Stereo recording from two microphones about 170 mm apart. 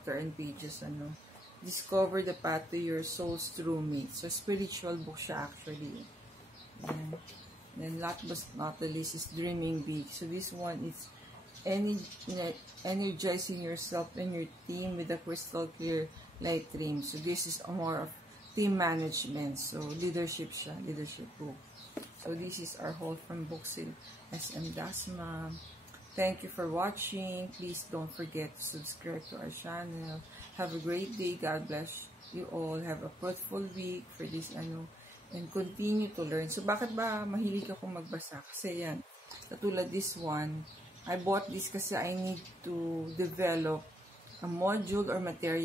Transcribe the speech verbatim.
and pages, ano, discover the path to your soul's true mate. So, spiritual book siya actually. Ayan. Then, last but not the least is dreaming big. So, this one is any, energizing yourself and your team with a crystal clear light dream. So, this is more of team management. So, leadership siya. Leadership book. So, this is our haul from Booksil S M Dasma. Thank you for watching. Please don't forget to subscribe to our channel. Have a great day. God bless you all. Have a fruitful week for this, ano, and continue to learn. So, bakit ba mahilig ako magbasa? Kasi yan, katulad this one, I bought this kasi I need to develop a module or material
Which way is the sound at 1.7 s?
15° right (ahead or behind).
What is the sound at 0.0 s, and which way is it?
Speech, 15° right (ahead or behind).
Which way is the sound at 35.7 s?
15° right (ahead or behind).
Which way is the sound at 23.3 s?
15° right (ahead or behind).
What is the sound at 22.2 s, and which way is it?
Speech, 15° right (ahead or behind).